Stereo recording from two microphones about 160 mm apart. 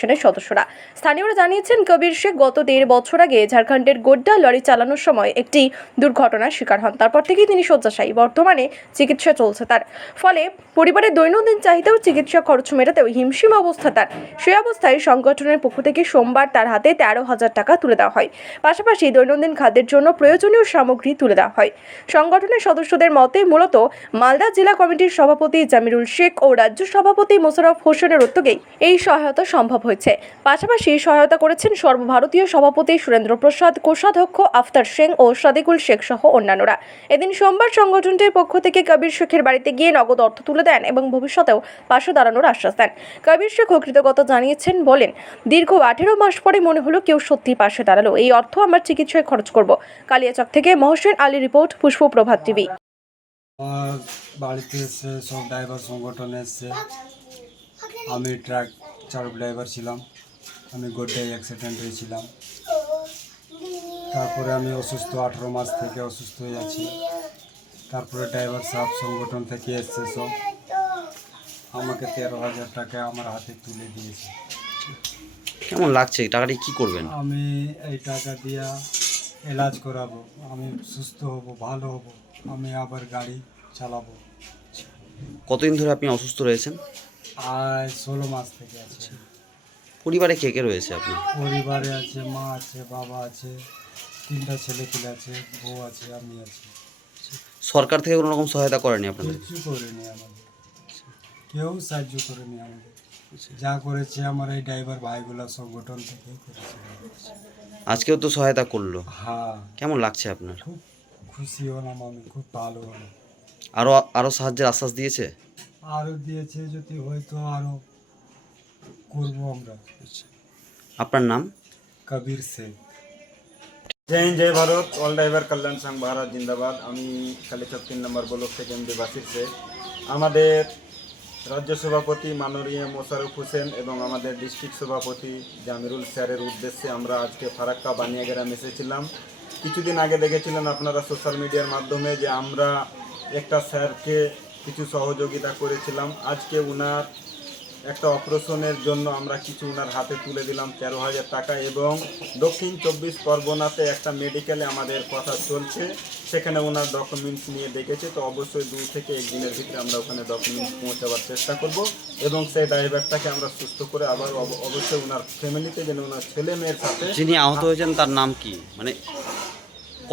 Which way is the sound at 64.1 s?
20° left (ahead or behind).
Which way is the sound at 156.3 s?
25° left (ahead or behind).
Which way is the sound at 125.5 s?
30° left (ahead or behind).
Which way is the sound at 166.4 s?
30° left (ahead or behind).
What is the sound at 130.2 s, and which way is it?
Chicken, 20° left (ahead or behind).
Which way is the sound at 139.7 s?
30° left (ahead or behind).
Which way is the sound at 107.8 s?
5° left (ahead or behind).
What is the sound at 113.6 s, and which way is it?
Speech, 5° left (ahead or behind).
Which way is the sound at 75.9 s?
10° left (ahead or behind).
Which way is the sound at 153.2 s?
25° left (ahead or behind).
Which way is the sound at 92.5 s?
15° left (ahead or behind).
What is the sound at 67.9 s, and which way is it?
Speech, 25° left (ahead or behind).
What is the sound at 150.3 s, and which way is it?
Speech, 20° left (ahead or behind).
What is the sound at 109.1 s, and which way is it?
Speech, 20° left (ahead or behind).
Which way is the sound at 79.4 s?
20° left (ahead or behind).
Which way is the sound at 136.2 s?
25° left (ahead or behind).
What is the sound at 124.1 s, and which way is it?
Speech, 25° left (ahead or behind).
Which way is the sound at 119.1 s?
10° left (ahead or behind).